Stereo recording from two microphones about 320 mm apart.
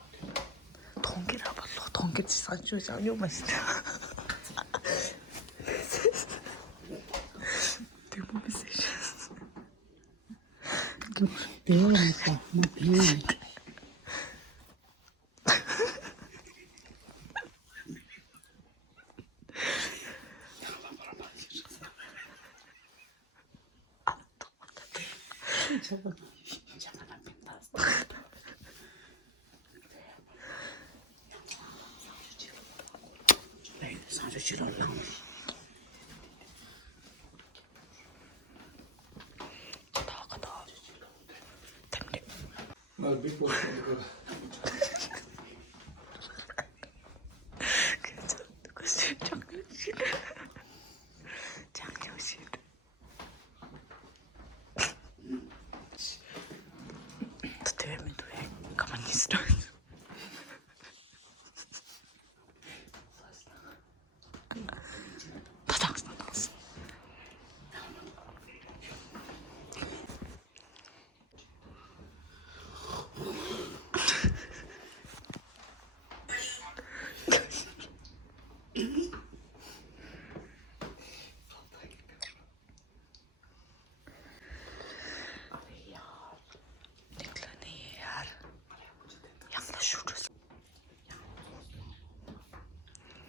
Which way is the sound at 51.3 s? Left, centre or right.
Centre.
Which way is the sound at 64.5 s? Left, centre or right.
Centre.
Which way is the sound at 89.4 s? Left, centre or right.
Centre.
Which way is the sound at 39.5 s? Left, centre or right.
Centre.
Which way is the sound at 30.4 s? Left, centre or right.
Centre.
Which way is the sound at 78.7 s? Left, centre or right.
Right.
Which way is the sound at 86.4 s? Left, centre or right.
Centre.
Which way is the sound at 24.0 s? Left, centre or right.
Centre.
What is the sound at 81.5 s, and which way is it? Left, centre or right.
Music, left.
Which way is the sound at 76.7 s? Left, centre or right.
Centre.